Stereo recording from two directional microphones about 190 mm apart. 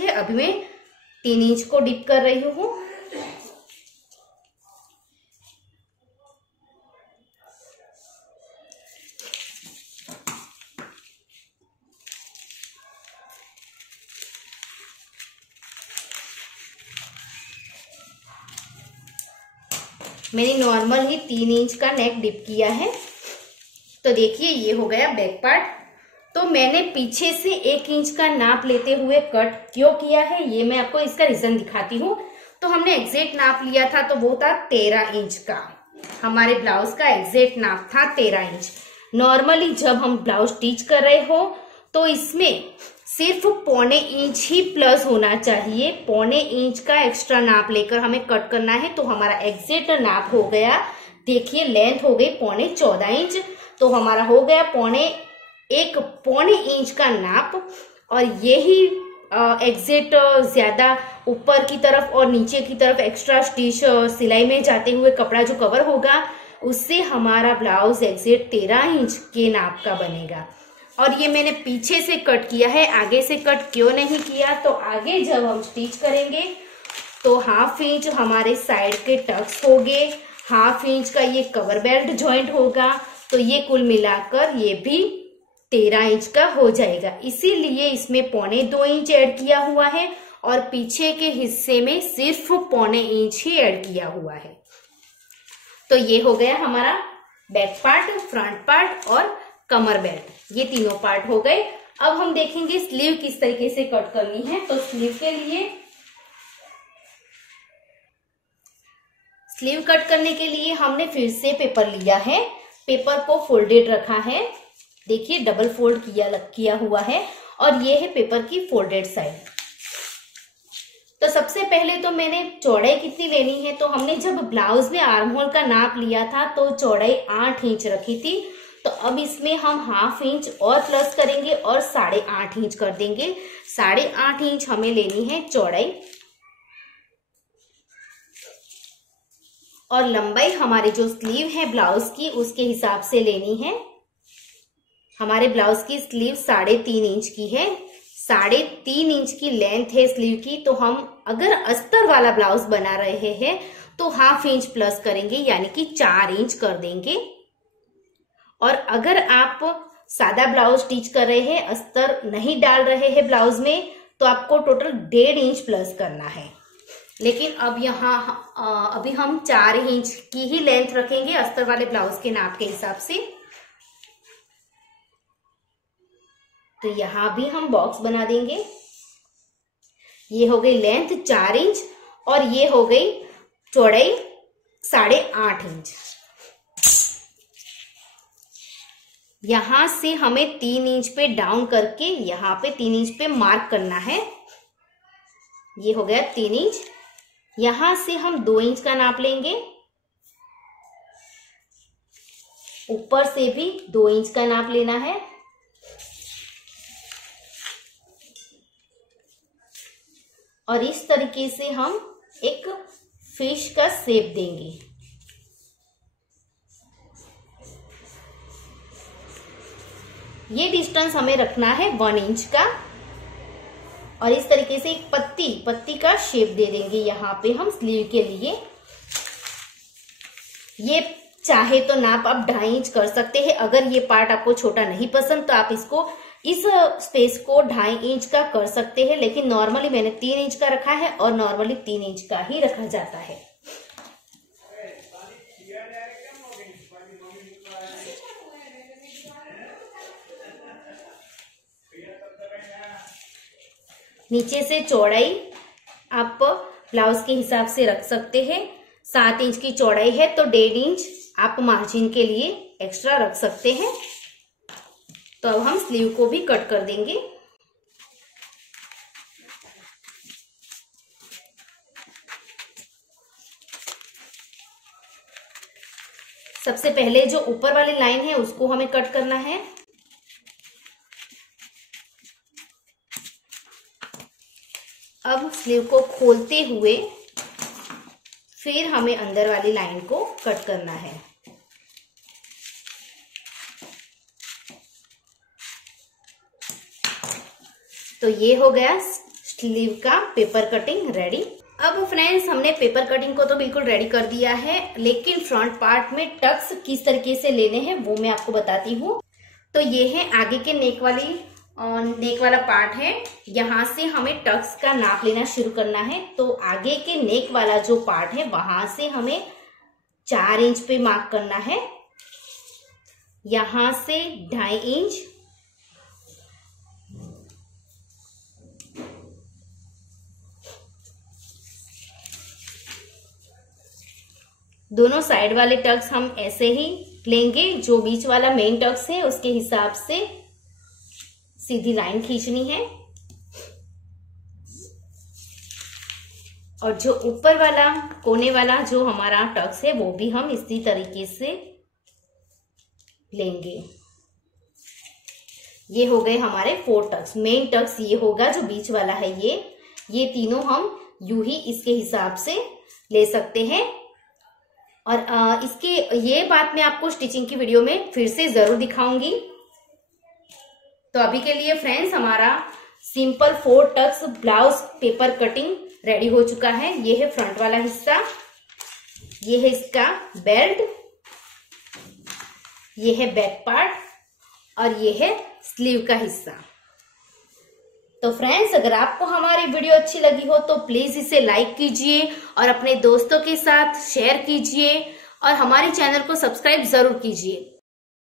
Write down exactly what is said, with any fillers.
अभी मैं तीन इंच को डिप कर रही हूँ। मैंने नॉर्मल ही तीन इंच का नेक डिप किया है। तो देखिए ये हो गया बैक पार्ट। तो मैंने पीछे से एक इंच का नाप लेते हुए कट क्यों किया है, ये मैं आपको इसका रीजन दिखाती हूँ। तो हमने एग्जैक्ट नाप लिया था, तो वो था तेरह इंच का। हमारे ब्लाउज का एग्जैक्ट नाप था तेरह इंच। नॉर्मली जब हम ब्लाउज स्टिच कर रहे हो तो इसमें सिर्फ पौने इंच ही प्लस होना चाहिए। पौने इंच का एक्स्ट्रा नाप लेकर हमें कट करना है। तो हमारा एग्जैक्ट नाप हो गया, देखिए लेंथ हो गई पौने चौदह इंच। तो हमारा हो गया पौने एक पौने इंच का नाप। और यही एग्जैक्ट ज्यादा ऊपर की तरफ और नीचे की तरफ एक्स्ट्रा स्टिच सिलाई में जाते हुए कपड़ा जो कवर होगा, उससे हमारा ब्लाउज एग्जैक्ट तेरह इंच के नाप का बनेगा। और ये मैंने पीछे से कट किया है, आगे से कट क्यों नहीं किया, तो आगे जब हम स्टिच करेंगे तो हाफ इंच हमारे साइड के टक्स होंगे, हाफ इंच का ये कवर बेल्ट जॉइंट होगा। तो ये कुल मिलाकर ये भी तेरह इंच का हो जाएगा। इसीलिए इसमें पौने दो इंच ऐड किया हुआ है और पीछे के हिस्से में सिर्फ पौने इंच ही ऐड किया हुआ है। तो ये हो गया हमारा बैक पार्ट, फ्रंट पार्ट और कमर बेल्ट, ये तीनों पार्ट हो गए। अब हम देखेंगे स्लीव किस तरीके से कट करनी है। तो स्लीव के लिए स्लीव कट करने के लिए हमने फिर से पेपर लिया है, पेपर को फोल्डेड रखा है, देखिए डबल फोल्ड किया किया हुआ है और ये है पेपर की फोल्डेड साइड। तो सबसे पहले तो मैंने चौड़ाई कितनी लेनी है, तो हमने जब ब्लाउज में आर्म होल का नाप लिया था तो चौड़ाई आठ इंच रखी थी। तो अब इसमें हम हाफ इंच और प्लस करेंगे और साढ़े आठ इंच कर देंगे। साढ़े आठ इंच हमें लेनी है चौड़ाई और लंबाई हमारी जो स्लीव है ब्लाउज की उसके हिसाब से लेनी है। हमारे ब्लाउज की स्लीव साढ़े तीन इंच की है, साढ़े तीन इंच की लेंथ है स्लीव की। तो हम अगर अस्तर वाला ब्लाउज बना रहे हैं तो हाफ इंच प्लस करेंगे, यानी कि चार इंच कर देंगे। और अगर आप सादा ब्लाउज स्टिच कर रहे हैं, अस्तर नहीं डाल रहे हैं ब्लाउज में, तो आपको टोटल डेढ़ इंच प्लस करना है। लेकिन अब यहाँ अभी हम चार इंच की ही लेंथ रखेंगे अस्तर वाले ब्लाउज के नाप के हिसाब से। तो यहां भी हम बॉक्स बना देंगे। ये हो गई लेंथ चार इंच और ये हो गई चौड़ाई साढ़े आठ इंच। यहां से हमें तीन इंच पे डाउन करके यहाँ पे तीन इंच पे मार्क करना है। ये हो गया तीन इंच। यहां से हम दो इंच का नाप लेंगे, ऊपर से भी दो इंच का नाप लेना है। और इस तरीके से हम एक फिश का शेप देंगे। ये डिस्टेंस हमें रखना है वन इंच का। और इस तरीके से एक पत्ती पत्ती का शेप दे देंगे यहाँ पे हम स्लीव के लिए। ये चाहे तो नाप आप ढाई इंच कर सकते हैं। अगर ये पार्ट आपको छोटा नहीं पसंद तो आप इसको इस स्पेस को ढाई इंच का कर सकते हैं, लेकिन नॉर्मली मैंने तीन इंच का रखा है और नॉर्मली तीन इंच का ही रखा जाता है। नीचे से चौड़ाई आप ब्लाउज के हिसाब से रख सकते हैं। सात इंच की चौड़ाई है तो डेढ़ इंच आप मार्जिन के लिए एक्स्ट्रा रख सकते हैं। तो अब हम स्लीव को भी कट कर देंगे। सबसे पहले जो ऊपर वाली लाइन है उसको हमें कट करना है। अब स्लीव को खोलते हुए फिर हमें अंदर वाली लाइन को कट करना है। तो ये हो गया स्लीव का पेपर कटिंग रेडी। अब फ्रेंड्स हमने पेपर कटिंग को तो बिल्कुल रेडी कर दिया है, लेकिन फ्रंट पार्ट में टक्स किस तरीके से लेने हैं वो मैं आपको बताती हूँ। तो ये है आगे के नेक वाली और नेक वाला पार्ट है। यहाँ से हमें टक्स का नाप लेना शुरू करना है। तो आगे के नेक वाला जो पार्ट है वहां से हमें चार इंच पे मार्क करना है। यहाँ से ढाई इंच, दोनों साइड वाले टक्स हम ऐसे ही लेंगे। जो बीच वाला मेन टक्स है उसके हिसाब से सीधी लाइन खींचनी है और जो ऊपर वाला कोने वाला जो हमारा टक्स है वो भी हम इसी तरीके से लेंगे। ये हो गए हमारे फोर टक्स। मेन टक्स ये होगा जो बीच वाला है, ये ये तीनों हम यूं ही इसके हिसाब से ले सकते हैं। और आ, इसके ये बात मैं आपको स्टिचिंग की वीडियो में फिर से जरूर दिखाऊंगी। तो अभी के लिए फ्रेंड्स हमारा simple four tucks blouse paper cutting ready हो चुका है। ये है फ्रंट वाला हिस्सा, ये है इसका बेल्ट, ये है बैक पार्ट और ये है स्लीव का हिस्सा। तो फ्रेंड्स अगर आपको हमारी वीडियो अच्छी लगी हो तो प्लीज इसे लाइक कीजिए और अपने दोस्तों के साथ शेयर कीजिए और हमारे चैनल को सब्सक्राइब जरूर कीजिए।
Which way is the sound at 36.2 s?
60° left (ahead or behind).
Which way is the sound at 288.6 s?
40° left (ahead or behind).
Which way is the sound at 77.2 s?
40° left (ahead or behind).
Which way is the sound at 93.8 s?
50° left (ahead or behind).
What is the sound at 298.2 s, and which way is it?
A woman's voice, 45° left (ahead or behind).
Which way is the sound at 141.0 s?
40° left (ahead or behind).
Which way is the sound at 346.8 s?
40° left (ahead or behind).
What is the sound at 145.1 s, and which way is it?
A woman's voice, 40° left (ahead or behind).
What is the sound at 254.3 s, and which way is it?
A woman's voice, 35° left (ahead or behind).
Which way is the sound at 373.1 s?
30° left (ahead or behind).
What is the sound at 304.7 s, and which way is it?
Speech, 55° left (ahead or behind).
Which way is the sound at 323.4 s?
40° left (ahead or behind).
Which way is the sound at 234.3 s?
35° left (ahead or behind).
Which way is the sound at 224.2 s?
30° left (ahead or behind).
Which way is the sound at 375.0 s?
35° left (ahead or behind).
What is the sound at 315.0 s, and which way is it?
Speech, 30° left (ahead or behind).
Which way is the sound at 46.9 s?
45° left (ahead or behind).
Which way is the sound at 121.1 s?
35° left (ahead or behind).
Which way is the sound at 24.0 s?
50° left (ahead or behind).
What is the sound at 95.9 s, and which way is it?
A woman's voice, 50° left (ahead or behind).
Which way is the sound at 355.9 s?
40° left (ahead or behind).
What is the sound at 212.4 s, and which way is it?
A woman's voice, 30° left (ahead or behind).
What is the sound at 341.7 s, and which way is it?
A woman's voice, 30° left (ahead or behind).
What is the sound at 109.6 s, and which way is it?
A woman's voice, 45° left (ahead or behind).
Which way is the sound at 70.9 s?
45° left (ahead or behind).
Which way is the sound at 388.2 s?
30° left (ahead or behind).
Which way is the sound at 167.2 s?
50° left (ahead or behind).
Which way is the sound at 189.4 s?
40° left (ahead or behind).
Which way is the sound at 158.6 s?
45° left (ahead or behind).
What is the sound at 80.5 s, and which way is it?
A woman's voice, 35° left (ahead or behind).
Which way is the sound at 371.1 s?
55° left (ahead or behind).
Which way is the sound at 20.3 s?
40° left (ahead or behind).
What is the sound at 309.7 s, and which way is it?
A woman's voice, 40° left (ahead or behind).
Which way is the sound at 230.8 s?
30° left (ahead or behind).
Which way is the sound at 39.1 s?
30° left (ahead or behind).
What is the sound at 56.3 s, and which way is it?
A woman's voice, 40° left (ahead or behind).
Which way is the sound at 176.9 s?
40° left (ahead or behind).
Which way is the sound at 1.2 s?
45° left (ahead or behind).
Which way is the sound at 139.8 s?
40° left (ahead or behind).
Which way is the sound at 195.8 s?
35° left (ahead or behind).